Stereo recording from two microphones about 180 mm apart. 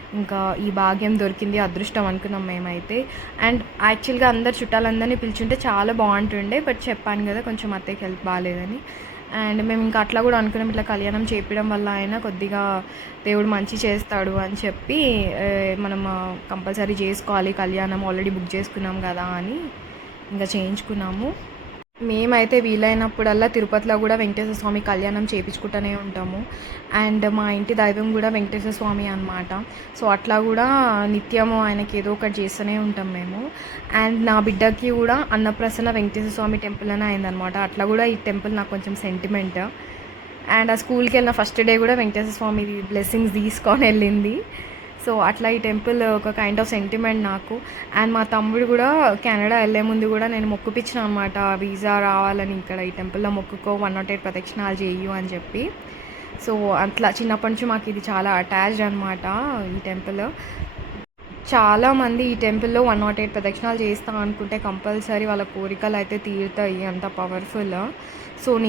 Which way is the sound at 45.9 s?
10° right (ahead or behind).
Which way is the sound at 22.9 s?
20° right (ahead or behind).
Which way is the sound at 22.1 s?
20° right (ahead or behind).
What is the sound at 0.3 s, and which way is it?
A woman's voice, 15° right (ahead or behind).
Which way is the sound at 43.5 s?
15° right (ahead or behind).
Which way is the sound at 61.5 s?
15° right (ahead or behind).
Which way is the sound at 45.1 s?
15° right (ahead or behind).